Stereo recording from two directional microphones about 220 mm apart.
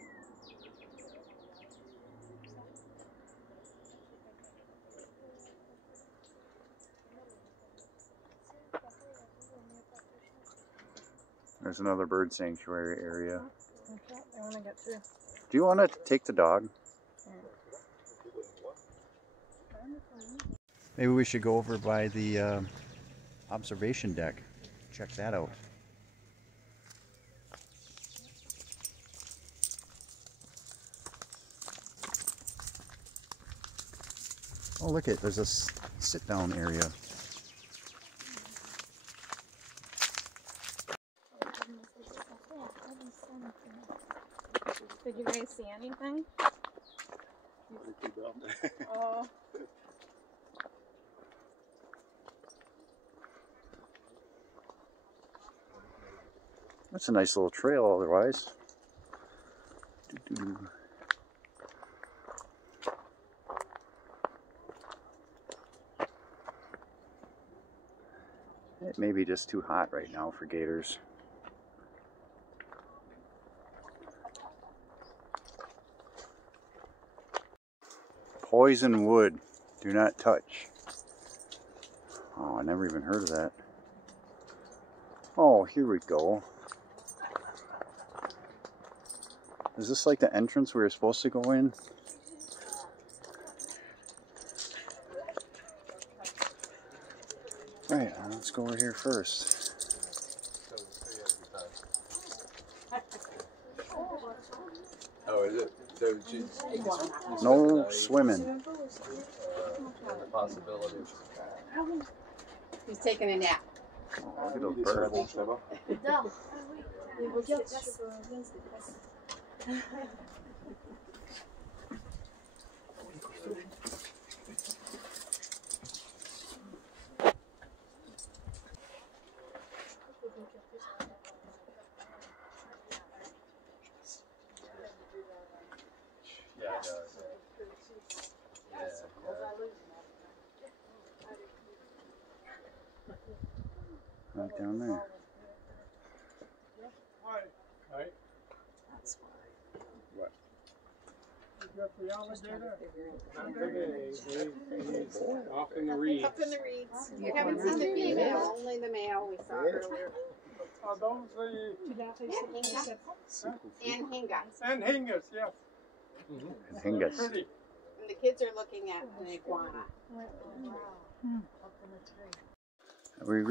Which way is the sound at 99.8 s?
Centre (ahead or behind).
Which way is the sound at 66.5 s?
10° right (ahead or behind).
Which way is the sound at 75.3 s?
5° right (ahead or behind).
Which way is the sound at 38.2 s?
10° right (ahead or behind).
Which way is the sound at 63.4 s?
5° right (ahead or behind).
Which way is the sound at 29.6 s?
35° right (ahead or behind).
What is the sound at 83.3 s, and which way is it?
Speech, 15° right (ahead or behind).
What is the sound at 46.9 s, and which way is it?
Walk, 15° right (ahead or behind).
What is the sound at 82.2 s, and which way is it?
Keys jangling, 20° right (ahead or behind).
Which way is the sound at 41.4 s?
10° right (ahead or behind).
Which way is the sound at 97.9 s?
20° right (ahead or behind).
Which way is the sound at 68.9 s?
15° right (ahead or behind).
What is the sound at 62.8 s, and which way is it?
Walk, 5° right (ahead or behind).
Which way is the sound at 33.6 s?
25° right (ahead or behind).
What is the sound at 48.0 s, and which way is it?
Speech, 25° right (ahead or behind).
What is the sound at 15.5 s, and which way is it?
Speech, 15° right (ahead or behind).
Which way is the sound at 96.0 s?
40° right (ahead or behind).